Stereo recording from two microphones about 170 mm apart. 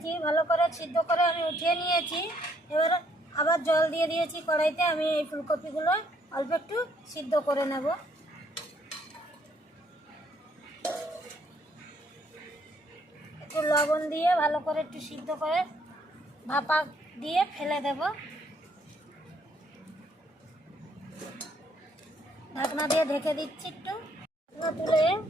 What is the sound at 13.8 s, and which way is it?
A woman's voice, 15° left (ahead or behind).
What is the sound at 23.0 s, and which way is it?
Speech, 15° left (ahead or behind).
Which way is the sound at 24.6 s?
25° left (ahead or behind).